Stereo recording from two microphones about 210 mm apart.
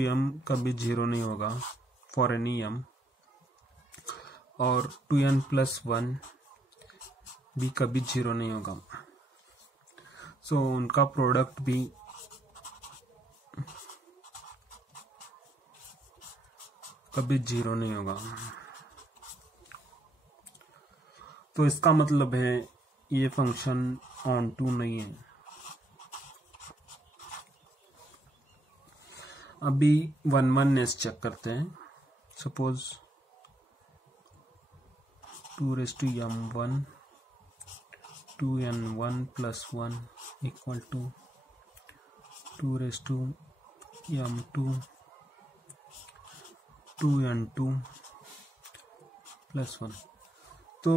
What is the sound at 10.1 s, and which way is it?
Speech, 60° left (ahead or behind).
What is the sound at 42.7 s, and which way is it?
Speech, 55° left (ahead or behind).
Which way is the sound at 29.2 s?
50° left (ahead or behind).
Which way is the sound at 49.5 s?
55° left (ahead or behind).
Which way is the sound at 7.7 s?
50° left (ahead or behind).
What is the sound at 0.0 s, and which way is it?
Speech, 50° left (ahead or behind).